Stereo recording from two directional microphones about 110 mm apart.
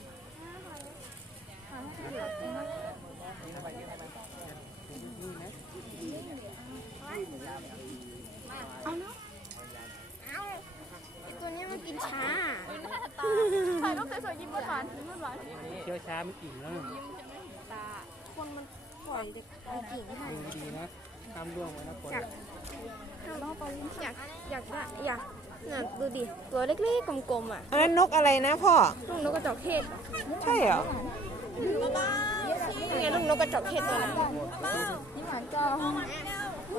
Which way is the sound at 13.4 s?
10° left (ahead or behind).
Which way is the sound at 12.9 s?
15° right (ahead or behind).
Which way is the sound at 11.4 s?
40° left (ahead or behind).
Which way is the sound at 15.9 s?
10° left (ahead or behind).